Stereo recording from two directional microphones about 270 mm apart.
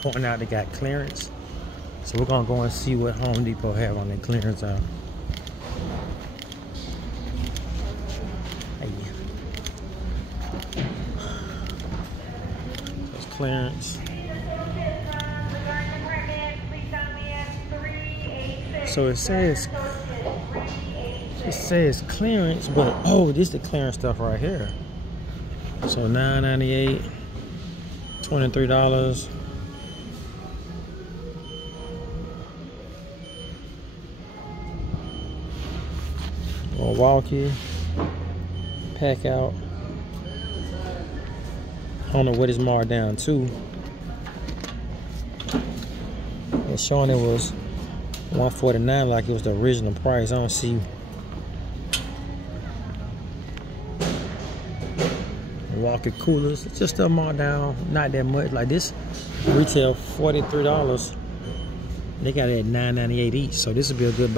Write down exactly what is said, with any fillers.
Pointing out they got clearance. So we're gonna go and see what Home Depot have on their clearance out. Hey. That's clearance. So it says it says clearance, but oh, this is the clearance stuff right here. So nine ninety-eight, twenty-three dollars. Milwaukee, pack out. I don't know what it's marked down to. It's showing it was one forty-nine like it was the original price. I don't see Milwaukee coolers. It's just still marked down, not that much. Like this retail forty-three dollars. They got it at nine ninety-eight each, so this would be a good buy.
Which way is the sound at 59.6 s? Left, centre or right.
Left.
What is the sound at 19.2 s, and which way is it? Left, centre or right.
Speech, left.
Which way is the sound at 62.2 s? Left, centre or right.
Left.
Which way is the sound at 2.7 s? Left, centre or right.
Left.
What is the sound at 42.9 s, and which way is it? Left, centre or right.
Speech, left.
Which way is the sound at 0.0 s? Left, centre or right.
Left.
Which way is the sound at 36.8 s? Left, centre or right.
Left.